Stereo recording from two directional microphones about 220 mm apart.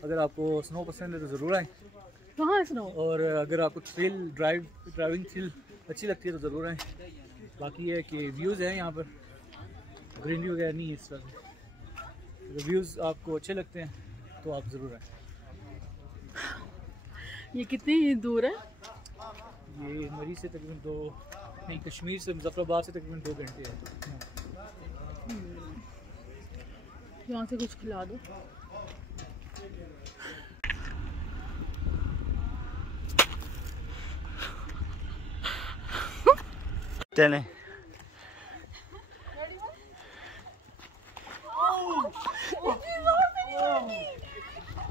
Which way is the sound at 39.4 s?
20° right (ahead or behind).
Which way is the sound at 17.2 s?
5° right (ahead or behind).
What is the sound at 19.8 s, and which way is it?
Speech, 10° right (ahead or behind).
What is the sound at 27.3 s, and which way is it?
Speech, 5° right (ahead or behind).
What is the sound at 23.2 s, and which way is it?
Speech, 15° left (ahead or behind).